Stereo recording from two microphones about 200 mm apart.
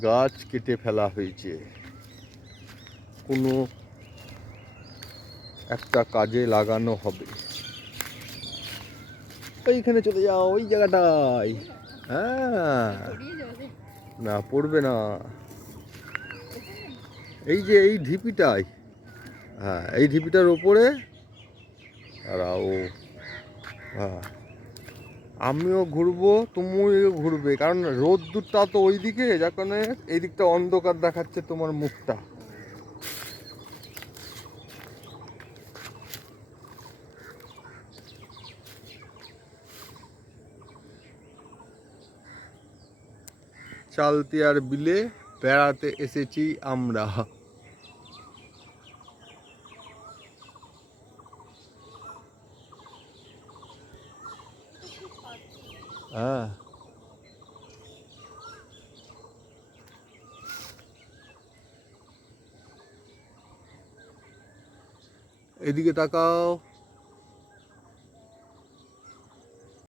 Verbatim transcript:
গাছ কেটে ফেলা হয়েছে, কোনো একটা কাজে লাগানো হবে। এইখানে চলে যাও, ওই জায়গাটায়। হ্যাঁ, না পড়বে না, এই যে এই ঢিপিটাই, হ্যাঁ এই ঢিপিটার ওপরে দাঁড়াও। হ্যাঁ, আমিও ঘুরবো, তুমিও ঘুরবে, কারণ রোদ্দুরটা তো ওই দিকে, যার কারণে এই দিকটা অন্ধকার দেখাচ্ছে তোমার মুখটা। চালতিয়ার বিলে বেড়াতে এসেছি আমরা। হ্যাঁ, এদিকে তাকাও।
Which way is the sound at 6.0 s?
15° left (ahead or behind).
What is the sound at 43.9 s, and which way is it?
Speech, centre (ahead or behind).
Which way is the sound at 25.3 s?
5° left (ahead or behind).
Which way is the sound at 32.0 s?
10° left (ahead or behind).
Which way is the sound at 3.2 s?
Centre (ahead or behind).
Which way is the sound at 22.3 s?
10° left (ahead or behind).